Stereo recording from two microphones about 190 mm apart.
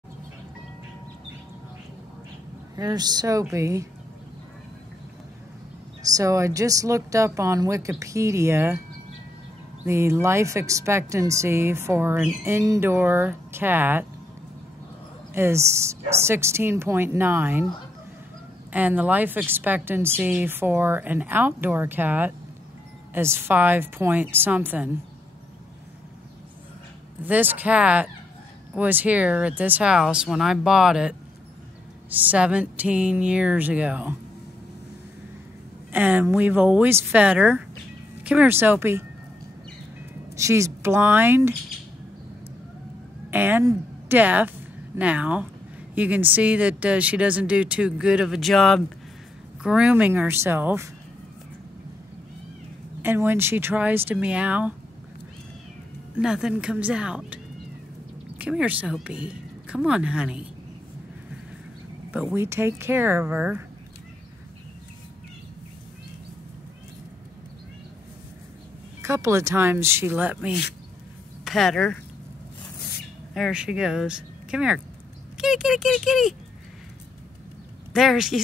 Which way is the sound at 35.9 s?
10° right (ahead or behind).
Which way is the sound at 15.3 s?
15° right (ahead or behind).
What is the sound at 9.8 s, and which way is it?
Speech, 15° right (ahead or behind).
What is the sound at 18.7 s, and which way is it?
Speech, 10° right (ahead or behind).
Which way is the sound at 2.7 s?
20° right (ahead or behind).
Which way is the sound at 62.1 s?
5° right (ahead or behind).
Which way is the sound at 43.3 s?
10° right (ahead or behind).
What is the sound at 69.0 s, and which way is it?
A woman's voice, 15° right (ahead or behind).